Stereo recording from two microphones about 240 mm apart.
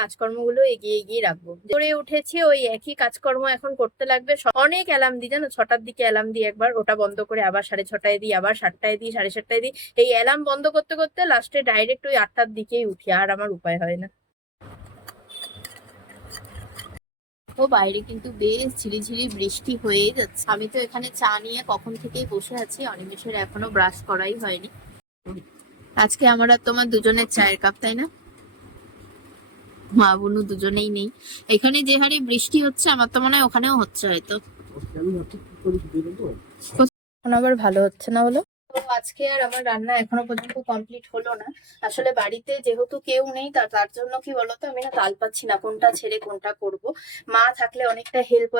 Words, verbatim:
কাজকর্মগুলো এগিয়ে এগিয়ে রাখবো। করে উঠেছি ওই একই কাজকর্ম এখন করতে লাগবে। অনেক অ্যালার্ম দিই জানো, ছটার দিকে অ্যালার্ম দিই একবার, ওটা বন্ধ করে আবার সাড়ে ছটায় দিই, আবার সাতটায় দিই, সাড়ে সাতটায় দিই। এই অ্যালার্ম বন্ধ করতে করতে লাস্টে ডাইরেক্ট ওই আটটার দিকেই উঠি, আর আমার উপায় হয় না। ও বাইরে কিন্তু বেশ ঝিরিঝিরি বৃষ্টি হয়ে যাচ্ছে। আমি তো এখানে চা নিয়ে কখন থেকেই বসে আছি, অনিমেষের এখনো ব্রাশ করাই হয়নি। আজকে আমার আর তোমার দুজনের চায়ের কাপ, তাই না? মা বোনু দুজনেই নেই। এখানে যে হারে বৃষ্টি হচ্ছে আমার তো মনে হয় ওখানেও হচ্ছে হয়তো। এখন আবার ভালো হচ্ছে না হলো। তো আজকে আর আমার রান্না এখনো পর্যন্ত কমপ্লিট হলো না। আসলে বাড়িতে যেহেতু কেউ নেই তার জন্য কি বলতো আমি না তাল পাচ্ছি না কোনটা ছেড়ে কোনটা করব। মা থাকলে অনেকটা হেল্প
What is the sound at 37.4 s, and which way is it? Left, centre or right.
Speech, right.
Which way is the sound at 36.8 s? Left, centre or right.
Centre.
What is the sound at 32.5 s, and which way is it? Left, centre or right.
Speech, right.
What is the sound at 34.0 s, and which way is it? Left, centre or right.
Speech, right.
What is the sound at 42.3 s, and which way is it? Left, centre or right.
A woman's voice, centre.